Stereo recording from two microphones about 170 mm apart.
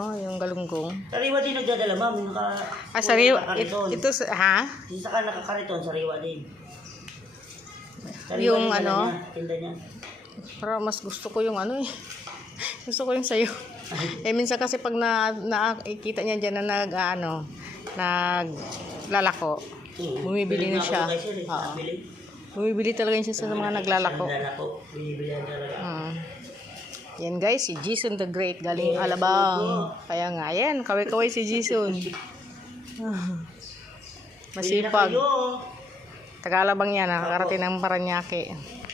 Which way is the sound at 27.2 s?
20° right (ahead or behind).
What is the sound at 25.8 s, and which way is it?
A man's voice, 15° right (ahead or behind).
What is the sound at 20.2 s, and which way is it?
A man's voice, 5° right (ahead or behind).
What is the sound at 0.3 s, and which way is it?
Speech, 5° right (ahead or behind).